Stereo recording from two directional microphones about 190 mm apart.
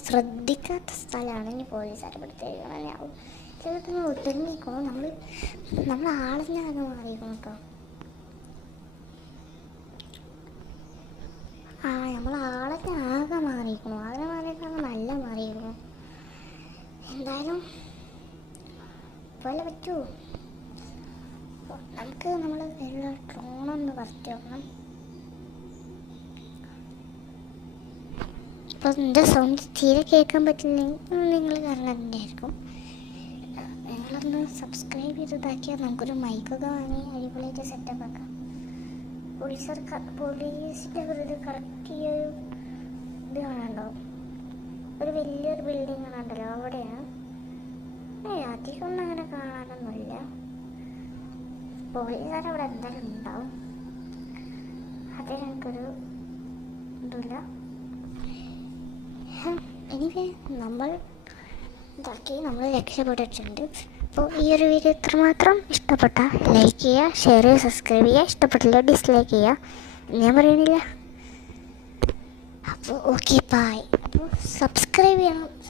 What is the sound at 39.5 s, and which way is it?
A woman's voice, 10° left (ahead or behind).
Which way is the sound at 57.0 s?
10° left (ahead or behind).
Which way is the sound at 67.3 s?
80° left.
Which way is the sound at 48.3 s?
10° left (ahead or behind).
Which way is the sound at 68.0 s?
40° left (ahead or behind).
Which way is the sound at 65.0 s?
70° left (ahead or behind).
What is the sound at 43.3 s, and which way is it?
A woman's voice, 10° left (ahead or behind).